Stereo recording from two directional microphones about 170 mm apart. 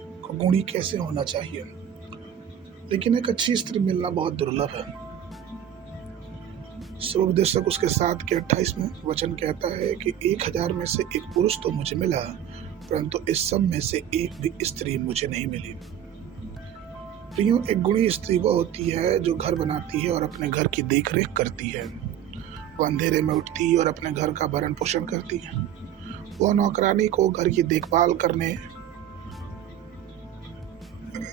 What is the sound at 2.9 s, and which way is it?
Speech, 30° right (ahead or behind).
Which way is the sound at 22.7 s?
50° right (ahead or behind).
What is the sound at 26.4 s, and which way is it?
Speech, 45° right (ahead or behind).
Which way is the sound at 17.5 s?
35° right (ahead or behind).